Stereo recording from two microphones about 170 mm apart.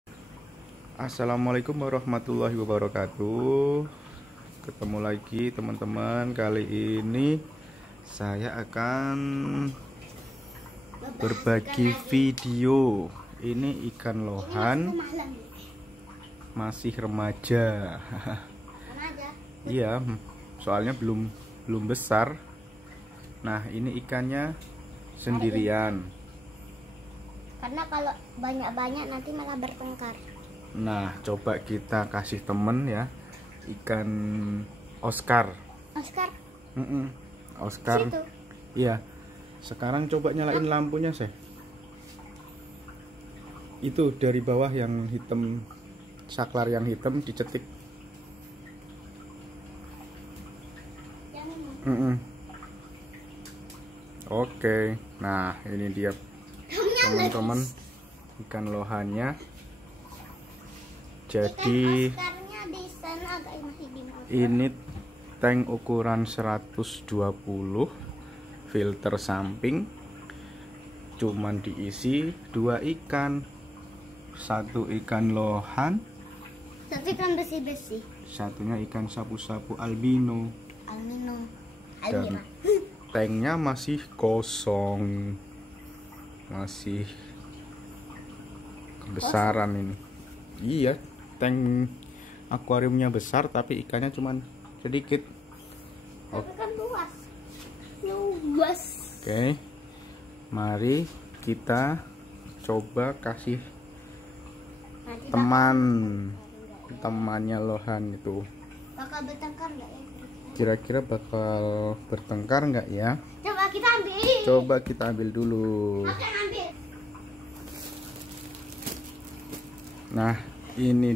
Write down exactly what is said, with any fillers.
Assalamualaikum warahmatullahi wabarakatuh. Ketemu lagi teman-teman. Kali ini saya akan berbagi video. Ini ikan lohan masih remaja. Iya, soalnya belum belum besar. Nah, ini ikannya sendirian. Karena kalau banyak-banyak nanti malah bertengkar. Nah, coba kita kasih temen ya, ikan Oscar. Oscar. Mm -mm. Oscar. Situ. Iya. Sekarang coba nyalain oh. lampunya, sih. Itu dari bawah yang hitam, saklar yang hitam dicetik. Mm -mm. Oke. Nah, ini dia teman-teman ikan lohannya. Jadi ini tank ukuran seratus dua puluh, filter samping, cuman diisi dua ikan, satu ikan lohan, satu ikan besi-besi, satunya ikan sapu-sapu albino, albino, dan tanknya masih kosong, masih kebesaran ini. Iya. Tank akuariumnya besar tapi ikannya cuman sedikit. Tapi kan luas. Luas. Oke. Mari kita coba kasih nanti teman temannya lohan itu. Bakal bertengkar nggak ya? Kira-kira bakal bertengkar nggak ya? Coba kita ambil. Coba kita ambil dulu. Akan ambil. Nah, ini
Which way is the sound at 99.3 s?
30° left (ahead or behind).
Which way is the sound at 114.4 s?
20° left (ahead or behind).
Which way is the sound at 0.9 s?
5° right (ahead or behind).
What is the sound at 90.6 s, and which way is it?
Speech, 35° left (ahead or behind).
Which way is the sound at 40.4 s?
35° right (ahead or behind).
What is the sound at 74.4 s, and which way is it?
Speech, 10° right (ahead or behind).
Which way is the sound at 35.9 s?
30° right (ahead or behind).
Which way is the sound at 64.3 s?
15° right (ahead or behind).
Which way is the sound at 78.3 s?
5° right (ahead or behind).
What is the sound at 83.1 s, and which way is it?
Speech, centre (ahead or behind).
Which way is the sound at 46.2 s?
25° right (ahead or behind).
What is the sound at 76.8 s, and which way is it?
A woman's voice, 50° left (ahead or behind).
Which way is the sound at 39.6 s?
30° right (ahead or behind).